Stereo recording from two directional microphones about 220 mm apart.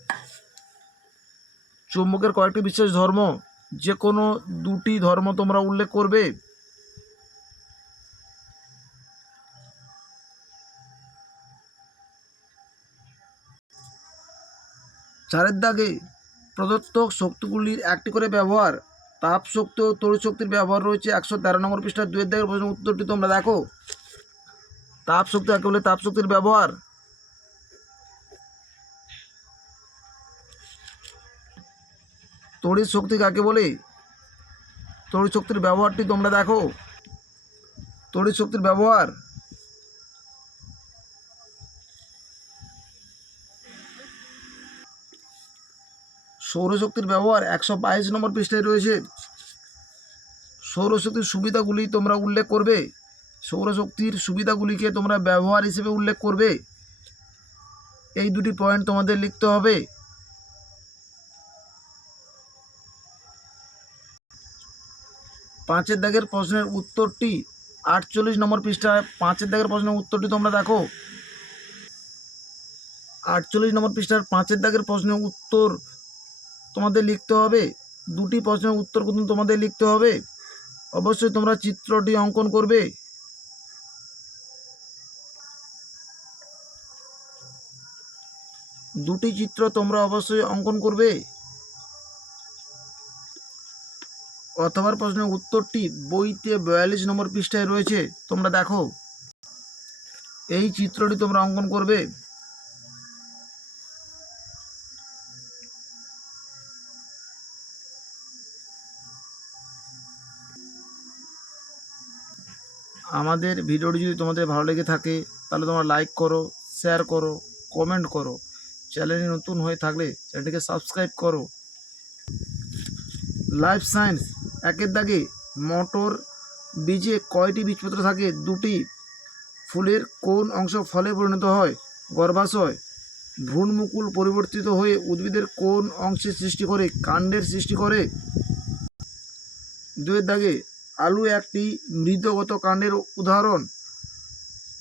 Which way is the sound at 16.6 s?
15° left (ahead or behind).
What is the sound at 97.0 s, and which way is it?
Speech, centre (ahead or behind).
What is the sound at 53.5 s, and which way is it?
Speech, 10° left (ahead or behind).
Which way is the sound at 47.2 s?
5° left (ahead or behind).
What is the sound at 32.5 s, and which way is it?
Speech, 10° left (ahead or behind).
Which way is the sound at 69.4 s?
Centre (ahead or behind).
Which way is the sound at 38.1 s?
20° left (ahead or behind).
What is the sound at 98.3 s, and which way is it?
Speech, 15° left (ahead or behind).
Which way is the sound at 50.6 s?
10° left (ahead or behind).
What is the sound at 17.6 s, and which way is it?
Speech, 90° left.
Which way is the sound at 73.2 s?
15° left (ahead or behind).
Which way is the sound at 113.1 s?
10° left (ahead or behind).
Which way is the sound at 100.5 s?
10° left (ahead or behind).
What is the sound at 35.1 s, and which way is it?
A man's voice, 10° left (ahead or behind).